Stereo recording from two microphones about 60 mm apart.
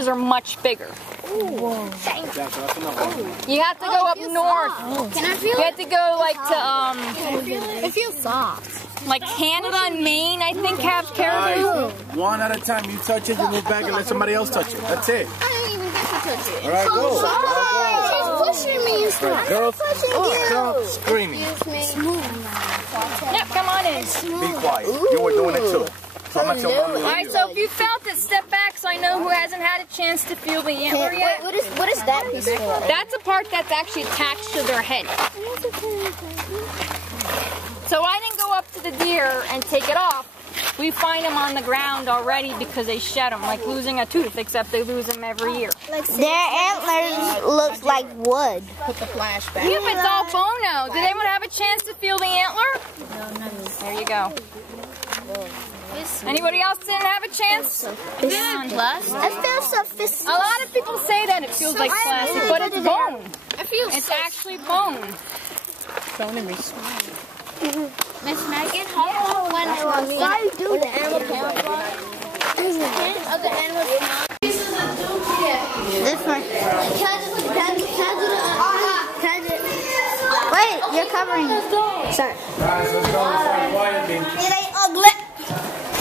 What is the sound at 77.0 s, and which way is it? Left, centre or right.
Children playing, right.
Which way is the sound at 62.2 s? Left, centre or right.
Right.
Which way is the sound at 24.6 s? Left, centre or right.
Right.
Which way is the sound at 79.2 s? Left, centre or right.
Right.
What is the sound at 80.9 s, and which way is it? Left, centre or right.
A woman's voice, centre.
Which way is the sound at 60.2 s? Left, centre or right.
Centre.